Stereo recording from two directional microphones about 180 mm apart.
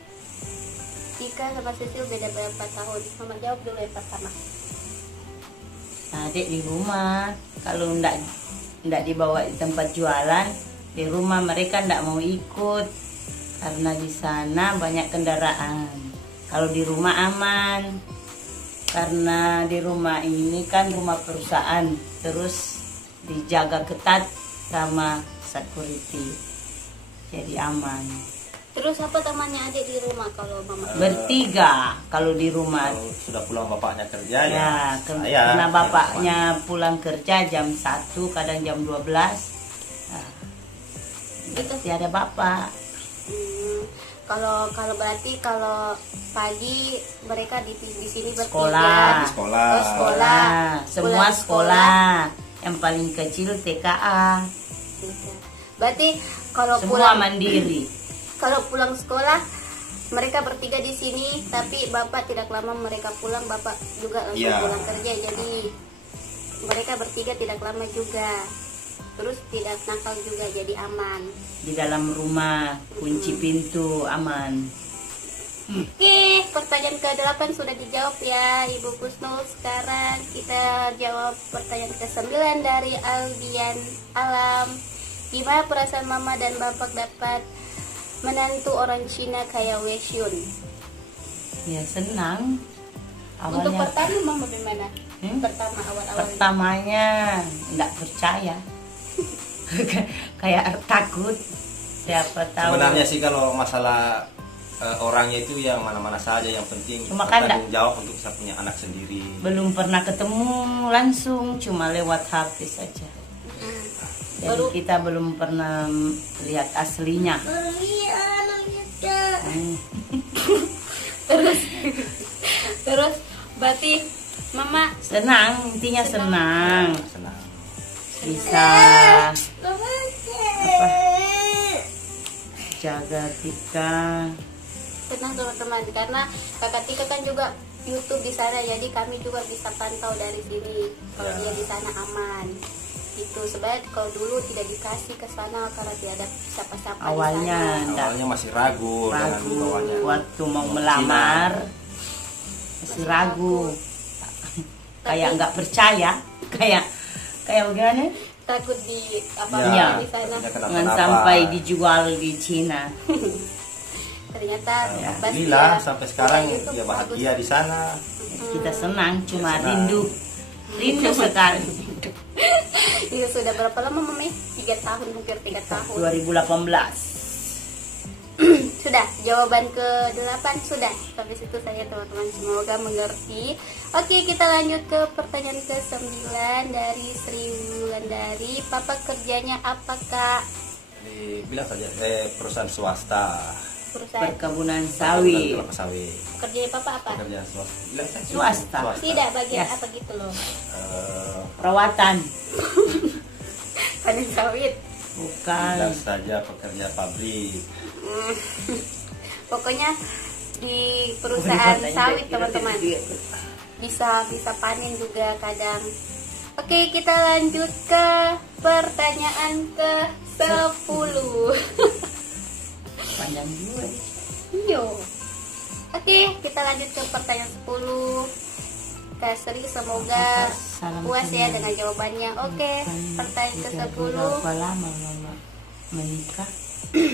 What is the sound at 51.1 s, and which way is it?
Speech, centre (ahead or behind).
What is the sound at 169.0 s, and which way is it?
A woman's voice, centre (ahead or behind).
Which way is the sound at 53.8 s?
Centre (ahead or behind).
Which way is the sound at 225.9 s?
15° right (ahead or behind).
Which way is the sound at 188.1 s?
15° right (ahead or behind).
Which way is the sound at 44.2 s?
15° right (ahead or behind).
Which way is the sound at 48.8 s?
15° right (ahead or behind).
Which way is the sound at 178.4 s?
15° right (ahead or behind).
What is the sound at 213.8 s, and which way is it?
Speech, 15° right (ahead or behind).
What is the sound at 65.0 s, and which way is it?
A woman's voice, 15° right (ahead or behind).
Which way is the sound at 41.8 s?
Centre (ahead or behind).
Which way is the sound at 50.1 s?
15° right (ahead or behind).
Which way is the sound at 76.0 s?
20° right (ahead or behind).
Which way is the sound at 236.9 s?
15° right (ahead or behind).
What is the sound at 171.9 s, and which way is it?
Speech, 35° right (ahead or behind).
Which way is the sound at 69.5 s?
15° right (ahead or behind).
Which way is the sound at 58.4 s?
15° right (ahead or behind).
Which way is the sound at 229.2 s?
15° right (ahead or behind).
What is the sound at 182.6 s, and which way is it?
A woman's voice, 20° right (ahead or behind).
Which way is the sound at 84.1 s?
20° right (ahead or behind).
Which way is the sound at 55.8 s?
15° right (ahead or behind).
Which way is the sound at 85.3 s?
20° right (ahead or behind).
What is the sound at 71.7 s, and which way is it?
Speech, centre (ahead or behind).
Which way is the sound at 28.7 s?
25° right (ahead or behind).